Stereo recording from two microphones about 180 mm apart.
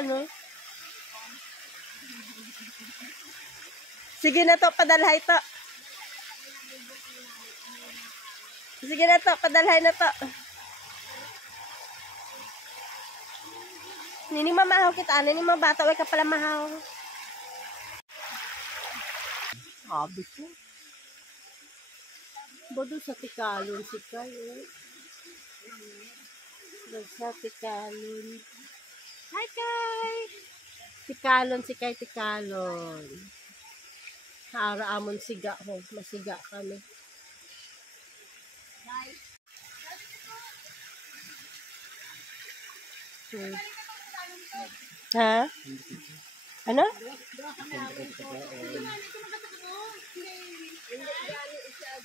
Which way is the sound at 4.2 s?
15° left (ahead or behind).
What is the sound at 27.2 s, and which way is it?
Speech, 10° left (ahead or behind).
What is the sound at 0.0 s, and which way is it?
Speech, 15° left (ahead or behind).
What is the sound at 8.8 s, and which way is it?
Speech, 15° left (ahead or behind).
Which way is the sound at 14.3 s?
15° left (ahead or behind).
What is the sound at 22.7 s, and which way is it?
Speech, 10° left (ahead or behind).